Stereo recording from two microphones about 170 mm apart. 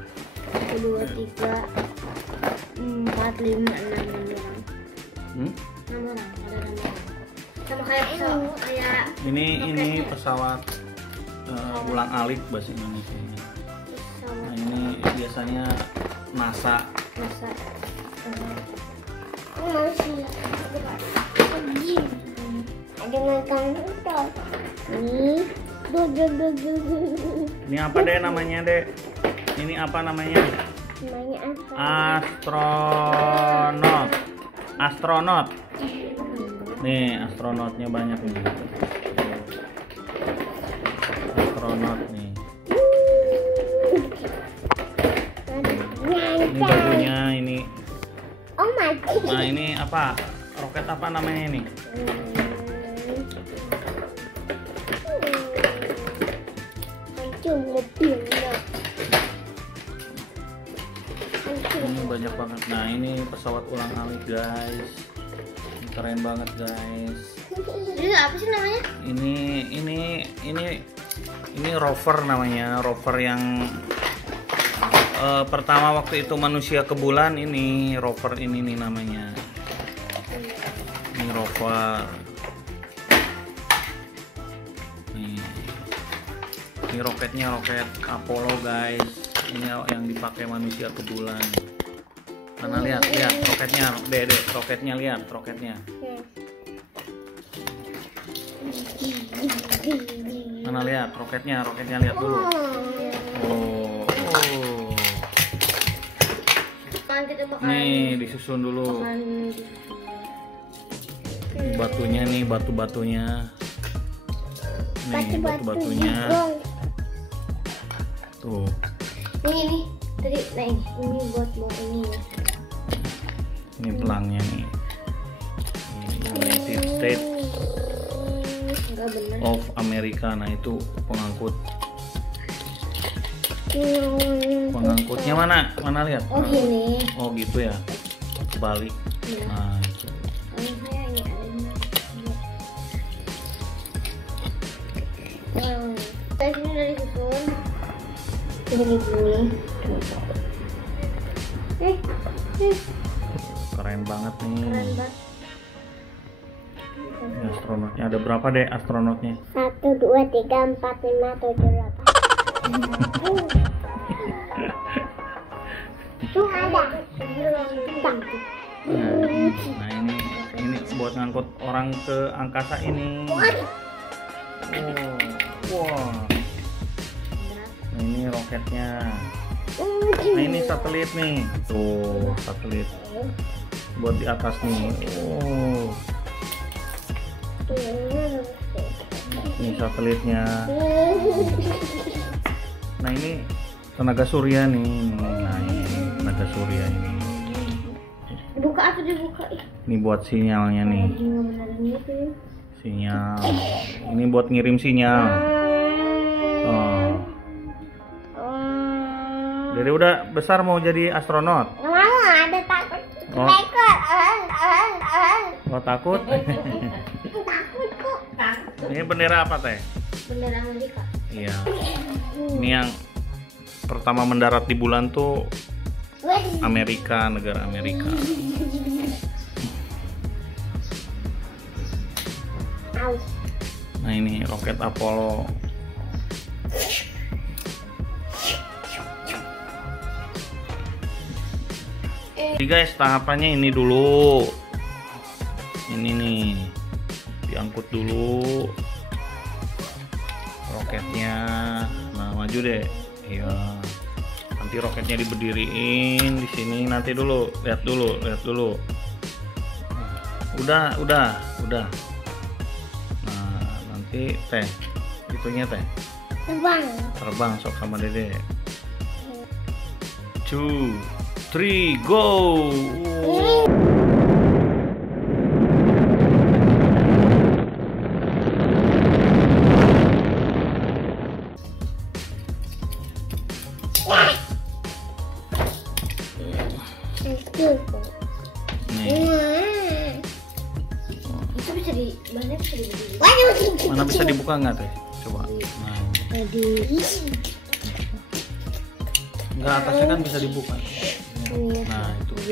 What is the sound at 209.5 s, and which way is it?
A man's voice, 10° right (ahead or behind).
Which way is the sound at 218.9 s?
Centre (ahead or behind).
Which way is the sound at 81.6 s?
15° left (ahead or behind).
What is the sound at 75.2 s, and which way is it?
A man's voice, 5° left (ahead or behind).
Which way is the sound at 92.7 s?
5° left (ahead or behind).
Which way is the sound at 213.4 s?
5° right (ahead or behind).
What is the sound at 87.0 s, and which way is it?
Speech, 20° left (ahead or behind).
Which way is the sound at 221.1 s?
Centre (ahead or behind).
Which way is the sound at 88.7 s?
15° left (ahead or behind).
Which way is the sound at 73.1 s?
5° left (ahead or behind).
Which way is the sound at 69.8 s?
5° left (ahead or behind).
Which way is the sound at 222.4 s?
Centre (ahead or behind).